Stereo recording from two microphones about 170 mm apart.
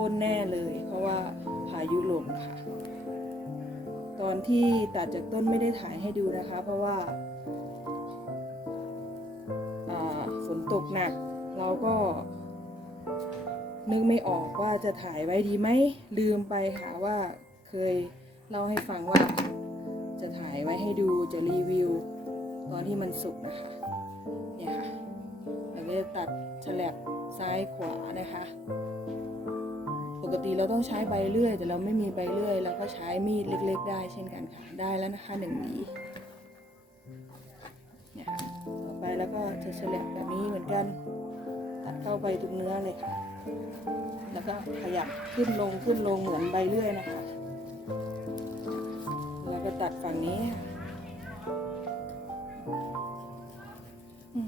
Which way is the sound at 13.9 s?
35° right (ahead or behind).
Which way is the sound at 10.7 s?
35° right (ahead or behind).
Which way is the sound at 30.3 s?
40° right (ahead or behind).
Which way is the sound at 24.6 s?
35° right (ahead or behind).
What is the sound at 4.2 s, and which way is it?
Speech, 30° right (ahead or behind).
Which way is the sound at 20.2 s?
30° right (ahead or behind).